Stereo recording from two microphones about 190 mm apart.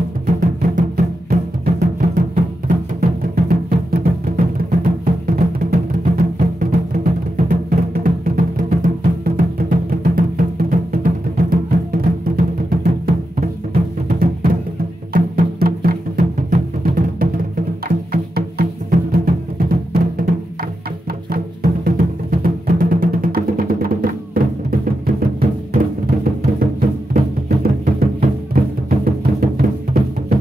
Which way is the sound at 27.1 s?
50° right (ahead or behind).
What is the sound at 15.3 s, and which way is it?
Music, 50° right (ahead or behind).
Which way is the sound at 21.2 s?
50° right (ahead or behind).